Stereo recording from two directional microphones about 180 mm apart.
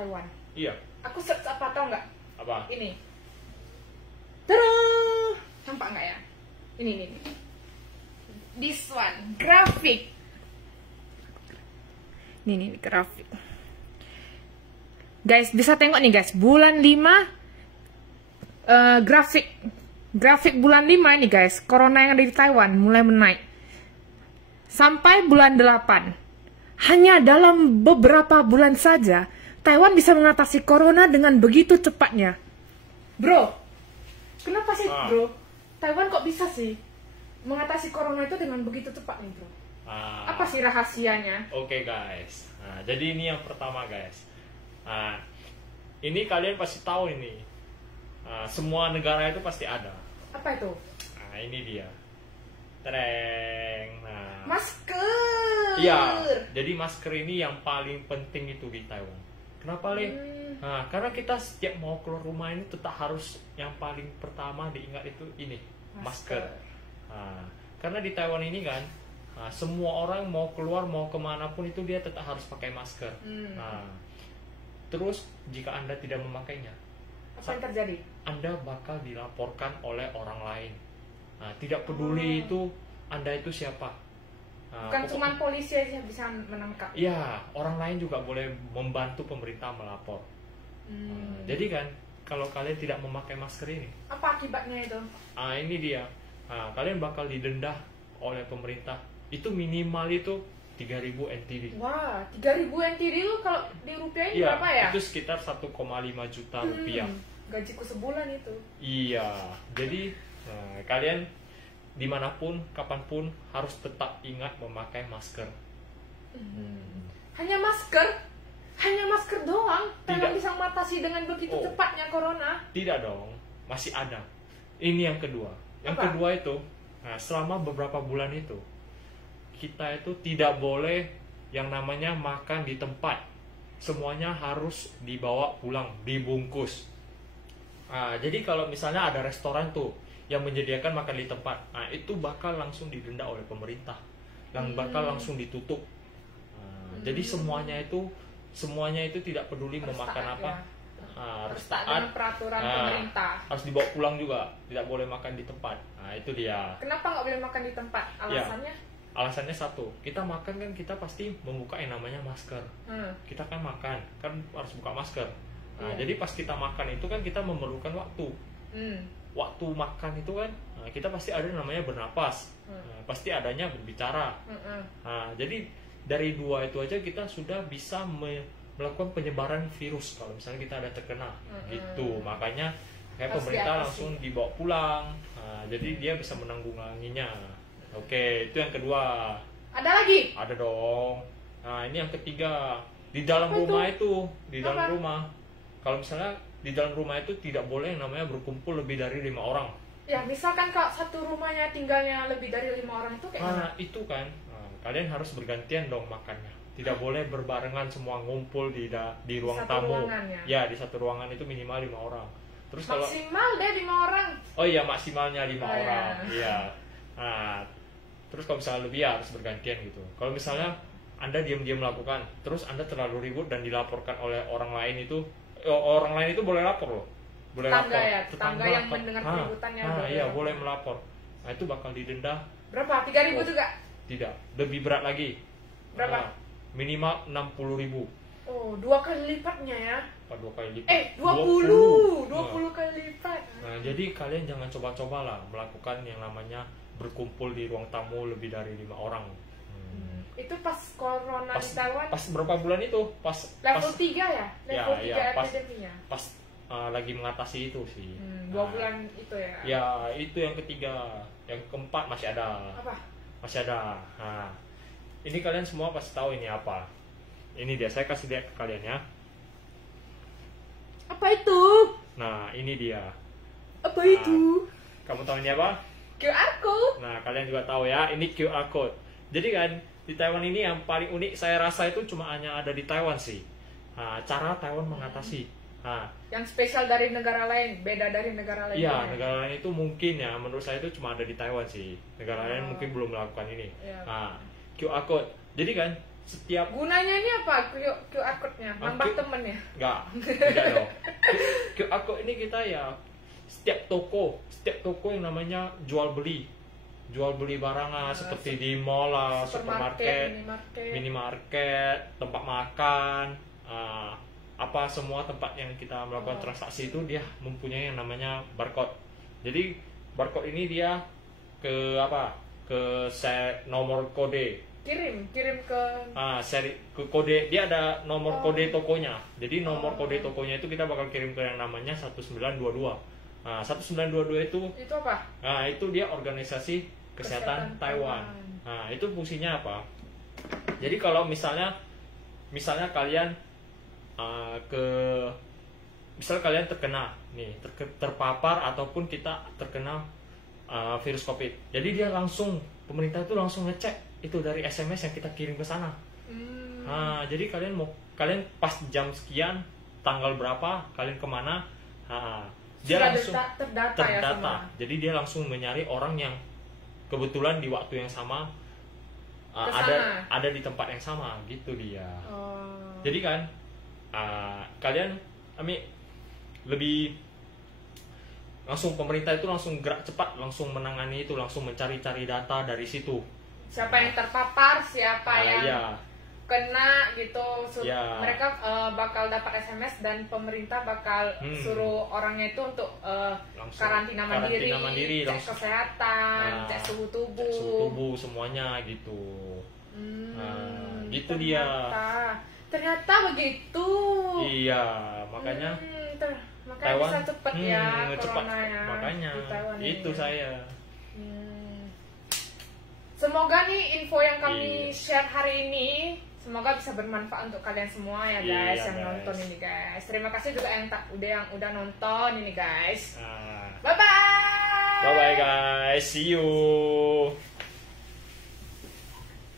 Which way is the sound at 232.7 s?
20° right (ahead or behind).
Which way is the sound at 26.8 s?
90° right.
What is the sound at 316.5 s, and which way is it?
Speech, centre (ahead or behind).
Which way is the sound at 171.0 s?
Centre (ahead or behind).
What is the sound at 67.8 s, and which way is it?
Speech, centre (ahead or behind).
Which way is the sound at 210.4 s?
Centre (ahead or behind).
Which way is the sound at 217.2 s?
10° left (ahead or behind).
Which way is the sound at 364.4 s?
Centre (ahead or behind).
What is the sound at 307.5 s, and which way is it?
Speech, 5° left (ahead or behind).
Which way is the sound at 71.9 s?
Centre (ahead or behind).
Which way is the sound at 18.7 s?
70° right (ahead or behind).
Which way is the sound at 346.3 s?
5° left (ahead or behind).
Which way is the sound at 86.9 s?
Centre (ahead or behind).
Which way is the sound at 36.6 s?
25° right (ahead or behind).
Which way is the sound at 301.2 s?
15° right (ahead or behind).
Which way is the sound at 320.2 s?
5° left (ahead or behind).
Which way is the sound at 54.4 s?
15° right (ahead or behind).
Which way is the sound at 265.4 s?
5° left (ahead or behind).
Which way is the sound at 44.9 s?
Centre (ahead or behind).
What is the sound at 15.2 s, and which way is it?
A woman's voice, 65° right (ahead or behind).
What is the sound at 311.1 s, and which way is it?
Speech, 5° left (ahead or behind).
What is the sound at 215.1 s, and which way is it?
A man's voice, 5° left (ahead or behind).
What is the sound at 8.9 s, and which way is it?
A woman's voice, 45° right (ahead or behind).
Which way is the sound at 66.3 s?
5° left (ahead or behind).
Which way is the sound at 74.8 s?
Centre (ahead or behind).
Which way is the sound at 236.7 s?
Centre (ahead or behind).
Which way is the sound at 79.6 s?
Centre (ahead or behind).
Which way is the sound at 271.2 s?
15° right (ahead or behind).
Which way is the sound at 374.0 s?
Centre (ahead or behind).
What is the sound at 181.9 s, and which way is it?
Speech, 5° left (ahead or behind).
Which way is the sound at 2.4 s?
10° left (ahead or behind).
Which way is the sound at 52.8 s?
Centre (ahead or behind).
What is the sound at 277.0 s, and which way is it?
Speech, 5° left (ahead or behind).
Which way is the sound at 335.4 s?
10° left (ahead or behind).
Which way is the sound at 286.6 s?
20° right (ahead or behind).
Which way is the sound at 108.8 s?
Centre (ahead or behind).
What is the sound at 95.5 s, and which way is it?
Speech, centre (ahead or behind).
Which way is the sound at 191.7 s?
5° left (ahead or behind).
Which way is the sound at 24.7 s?
75° right (ahead or behind).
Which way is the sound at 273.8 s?
15° right (ahead or behind).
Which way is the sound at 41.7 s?
Centre (ahead or behind).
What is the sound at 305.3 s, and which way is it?
Speech, 5° left (ahead or behind).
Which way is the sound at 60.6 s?
Centre (ahead or behind).